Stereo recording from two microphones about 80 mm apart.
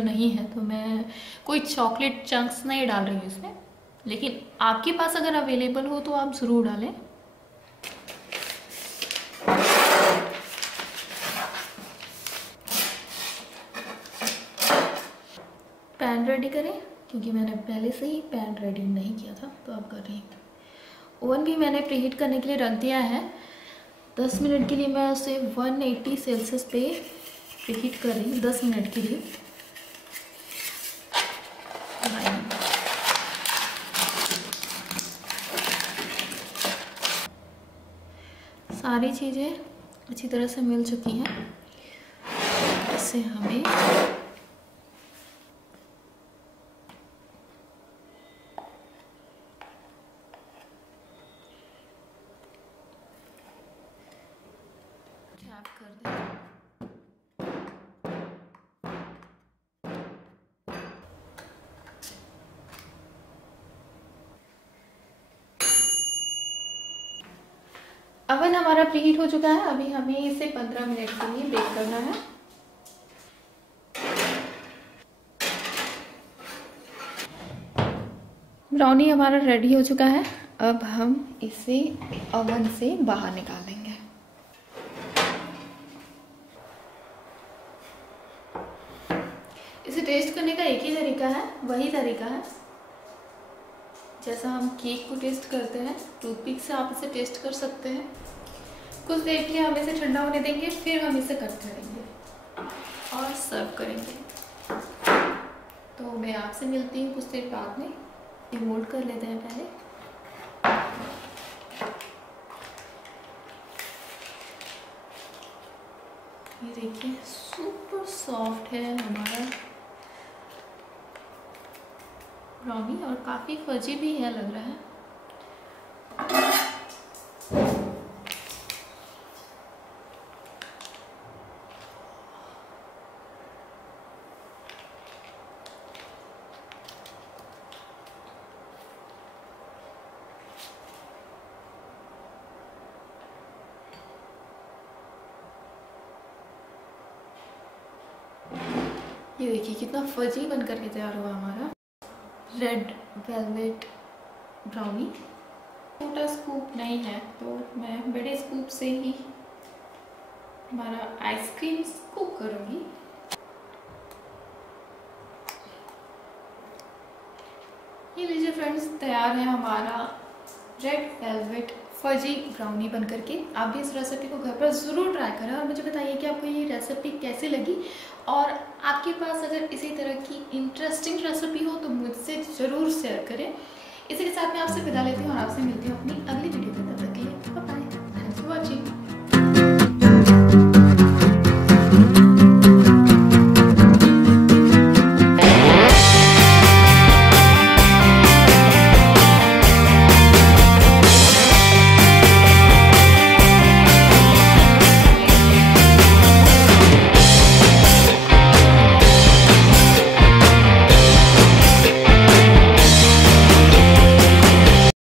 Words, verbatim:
नहीं है तो मैं कोई चॉकलेट चंक्स नहीं डाल रही हूँ इसमें, लेकिन आपके पास अगर अवेलेबल हो तो आप ज़रूर डालें। पैन रेडी करें, क्योंकि मैंने पहले से ही पैन रेडी नहीं किया था तो अब कर रही हूँ। ओवन भी मैंने प्रीहीट करने के लिए रख दिया है। दस मिनट के लिए मैं उसे एक सौ अस्सी सेल्सियस पे प्रीहीट कर रही हूँ, दस मिनट के लिए। सारी चीज़ें अच्छी तरह से मिल चुकी हैं। इससे हमें टैप कर दें। अवन हमारा प्रीहीट हो चुका है। अभी हमें इसे पंद्रह मिनट के लिए बेक करना है। ब्राउनी हमारा रेडी हो चुका है। अब हम इसे ओवन से बाहर निकाल लेंगे। इसे टेस्ट करने का एक ही तरीका है, वही तरीका है जैसा हम केक को टेस्ट करते हैं। टूथपिक से आप इसे टेस्ट कर सकते हैं। कुछ देर के लिए हम इसे ठंडा होने देंगे, फिर हम इसे कट करेंगे और सर्व करेंगे। तो मैं आपसे मिलती हूँ कुछ देर बाद में। मोल्ड कर लेते हैं पहले। ये देखिए सुपर सॉफ्ट है हमारा ब्राउनी और काफ़ी फजी भी है लग रहा है। ये देखिए कितना फजी बन करके तैयार हुआ हमारा रेड वेलवेट ब्राउनी। छोटा स्कूप नहीं है तो मैं बड़े स्कूप से ही हमारा आइसक्रीम स्कूप करूँगी। ये लीजिए फ्रेंड्स, तैयार है हमारा रेड वेलवेट फजी ब्राउनी बन करके। आप भी इस रेसिपी को घर पर ज़रूर ट्राई करें और मुझे बताइए कि आपको ये रेसिपी कैसी लगी। और आपके पास अगर इसी तरह की इंटरेस्टिंग रेसिपी हो तो मुझसे ज़रूर शेयर करें। इसी के साथ मैं आपसे विदा लेती हूँ और आपसे मिलती हूँ अपनी अगली वीडियो में। तब तक के लिए bye bye, thanks for watching.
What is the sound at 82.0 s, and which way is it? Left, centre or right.
Speech, centre.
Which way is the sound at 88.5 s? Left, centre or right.
Centre.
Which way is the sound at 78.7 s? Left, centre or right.
Centre.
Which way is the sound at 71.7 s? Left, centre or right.
Centre.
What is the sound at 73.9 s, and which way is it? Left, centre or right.
Drawer open or close, centre.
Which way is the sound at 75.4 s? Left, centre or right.
Centre.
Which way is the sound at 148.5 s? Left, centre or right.
Centre.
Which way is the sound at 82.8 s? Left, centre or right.
Centre.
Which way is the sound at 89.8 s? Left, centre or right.
Centre.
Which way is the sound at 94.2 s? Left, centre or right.
Centre.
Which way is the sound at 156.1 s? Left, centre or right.
Centre.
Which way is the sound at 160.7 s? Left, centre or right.
Centre.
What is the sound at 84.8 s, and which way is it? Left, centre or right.
Drawer open or close, centre.